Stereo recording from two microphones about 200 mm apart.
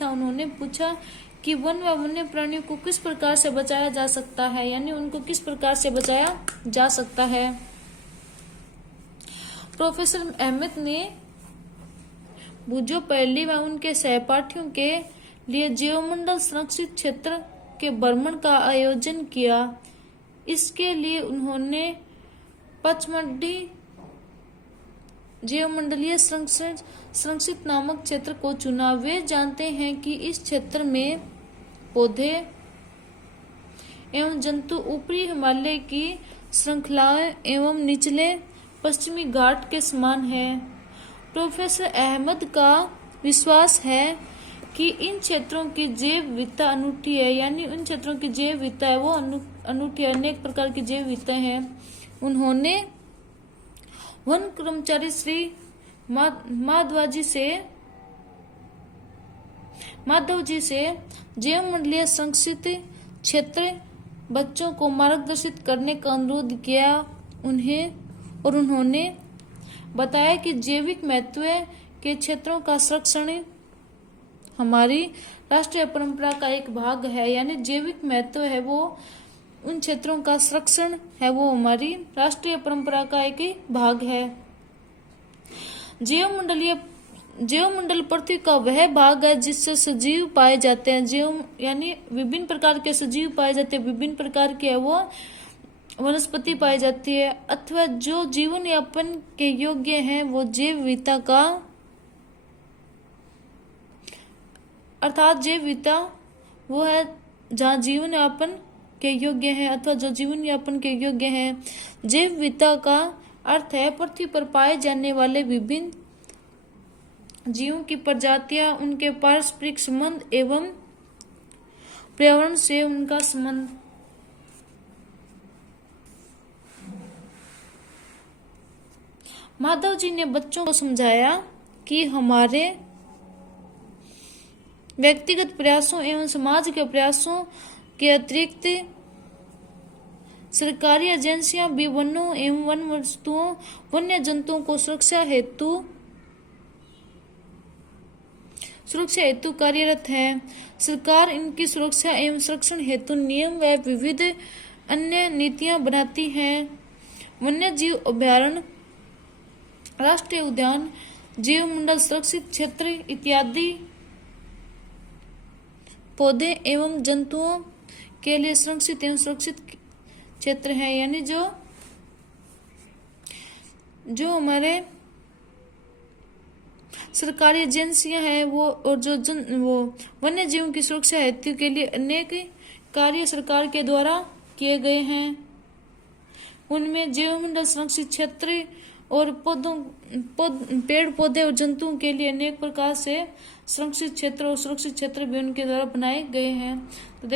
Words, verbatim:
उन्होंने पूछा कि वन व वन्य प्राणियों को किस प्रकार से बचाया जा सकता है, यानी उनको किस प्रकार से बचाया जा सकता है। प्रोफेसर अहमद ने बुजोपर्ली व उनके सहपाठियों के लिए जीवमंडल संरक्षित क्षेत्र के भ्रमण का आयोजन किया। इसके लिए उन्होंने पचमढ़ी जीवमंडलीय संरक्षित नामक क्षेत्र को चुना। वे जानते हैं कि इस क्षेत्र में पौधे एवं जंतु ऊपरी हिमालय की श्रृंखलाएं एवं निचले पश्चिमी घाट के समान है। प्रोफेसर अहमद का विश्वास है कि इन क्षेत्रों की जैव विविधता अनूठी है, यानी उन क्षेत्रों की जैव विविधता है वो अनूठी, अनेक प्रकार की जैव विविधता है। उन्होंने वन कर्मचारी श्री माधवाजी से माधव जी से जैव मंडलीय संरक्षित क्षेत्र बच्चों को मार्गदर्शित करने का अनुरोध किया उन्हें और उन्होंने बताया कि जैविक महत्व के क्षेत्रों का संरक्षण हमारी राष्ट्रीय परंपरा का एक भाग है, यानी जैविक महत्व है वो उन क्षेत्रों का संरक्षण है वो हमारी राष्ट्रीय परंपरा का एक ही भाग है। जैव मंडलीय जैव मंडल पृथ्वी का वह भाग है जिससे सजीव पाए जाते हैं। जैव यानी विभिन्न प्रकार के सजीव पाए जाते हैं, विभिन्न प्रकार के है वो वनस्पति पाई जाती है अथवा जो जीवन यापन के योग्य हैं वो जैव विविधता का अर्थात जैव विविधता वो है जहाँ जीवन यापन के योग्य हैं अथवा जो जीवन यापन के योग्य हैं। जैव विविधता का अर्थ है पृथ्वी पर पाए जाने वाले विभिन्न जीवों की प्रजातियां, उनके पारस्परिक संबंध एवं पर्यावरण से उनका संबंध। माधव जी ने बच्चों को समझाया कि हमारे व्यक्तिगत प्रयासों एवं समाज के प्रयासों के अतिरिक्त सरकारी एजेंसियां भी वनों एवं वन वस्तुओं वन्य जंतुओं को सुरक्षा हेतु सुरक्षा हेतु कार्यरत है। सरकार इनकी सुरक्षा एवं संरक्षण हेतु नियम व विविध अन्य नीतियां बनाती है। वन्य जीव अभयारण्य, राष्ट्रीय उद्यान, जीव मंडल सुरक्षित क्षेत्र इत्यादि पौधे एवं जंतुओं के लिए संरक्षित एवं सुरक्षित क्षेत्र है, यानी जो जो हमारे सरकारी एजेंसियां हैं वो और जो जन वो वन्य जीवों की सुरक्षा हेतु के लिए अनेक कार्य सरकार के द्वारा किए गए हैं। उनमें जीव मंडल संरक्षित क्षेत्र और पौधों पौध, पेड़ पौधे और जंतुओं के लिए अनेक प्रकार से संरक्षित क्षेत्र और सुरक्षित क्षेत्र भी उनके द्वारा बनाए गए हैं।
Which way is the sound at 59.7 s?
35° right (ahead or behind).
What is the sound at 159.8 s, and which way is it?
A woman's voice, 40° right (ahead or behind).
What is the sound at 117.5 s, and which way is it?
Speech, 35° right (ahead or behind).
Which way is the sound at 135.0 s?
40° right (ahead or behind).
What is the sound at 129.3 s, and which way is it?
Speech, 30° right (ahead or behind).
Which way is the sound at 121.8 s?
40° right (ahead or behind).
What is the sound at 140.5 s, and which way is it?
A woman's voice, 40° right (ahead or behind).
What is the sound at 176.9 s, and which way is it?
A woman's voice, 40° right (ahead or behind).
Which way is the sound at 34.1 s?
35° right (ahead or behind).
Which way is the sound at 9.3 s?
30° right (ahead or behind).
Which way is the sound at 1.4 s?
30° right (ahead or behind).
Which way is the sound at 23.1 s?
35° right (ahead or behind).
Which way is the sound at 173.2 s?
40° right (ahead or behind).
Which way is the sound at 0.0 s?
25° right (ahead or behind).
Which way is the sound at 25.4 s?
40° right (ahead or behind).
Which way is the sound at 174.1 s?
40° right (ahead or behind).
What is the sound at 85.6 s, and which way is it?
A woman's voice, 30° right (ahead or behind).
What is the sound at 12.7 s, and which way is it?
A woman's voice, 40° right (ahead or behind).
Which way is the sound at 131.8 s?
40° right (ahead or behind).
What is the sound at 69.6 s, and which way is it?
A woman's voice, 30° right (ahead or behind).